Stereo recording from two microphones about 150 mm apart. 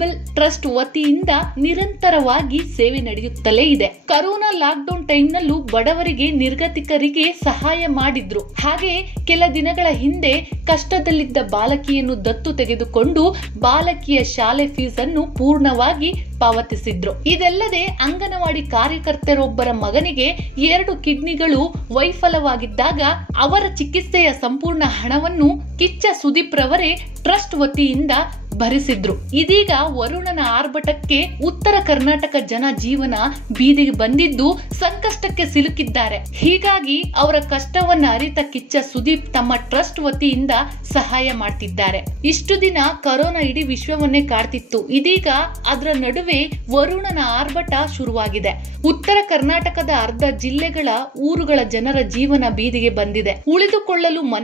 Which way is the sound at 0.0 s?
40° right (ahead or behind).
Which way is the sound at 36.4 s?
45° right (ahead or behind).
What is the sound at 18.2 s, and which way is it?
A woman's voice, 40° right (ahead or behind).